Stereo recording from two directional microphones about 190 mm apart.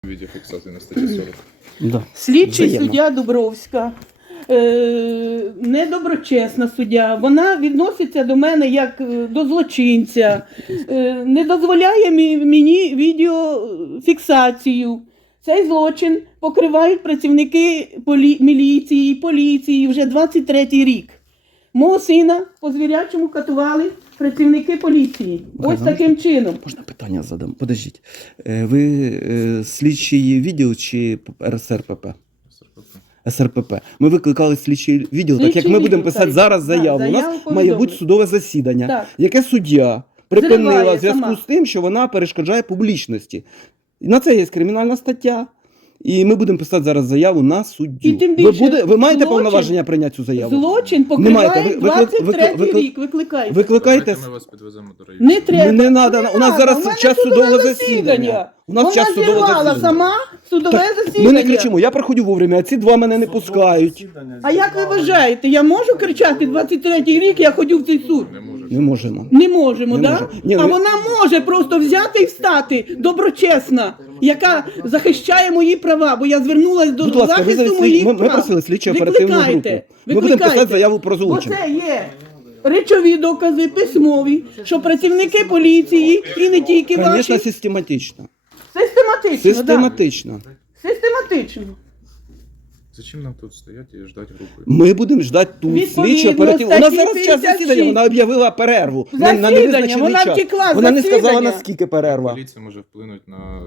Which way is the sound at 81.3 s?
20° right (ahead or behind).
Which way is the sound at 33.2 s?
40° right (ahead or behind).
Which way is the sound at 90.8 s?
15° right (ahead or behind).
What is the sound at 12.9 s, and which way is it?
Speech, 35° right (ahead or behind).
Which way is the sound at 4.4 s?
30° right (ahead or behind).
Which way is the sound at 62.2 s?
40° right (ahead or behind).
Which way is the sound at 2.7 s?
25° right (ahead or behind).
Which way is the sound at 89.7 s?
35° right (ahead or behind).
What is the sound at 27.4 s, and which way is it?
Speech, 55° right (ahead or behind).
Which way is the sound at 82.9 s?
25° right (ahead or behind).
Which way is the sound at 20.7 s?
40° right (ahead or behind).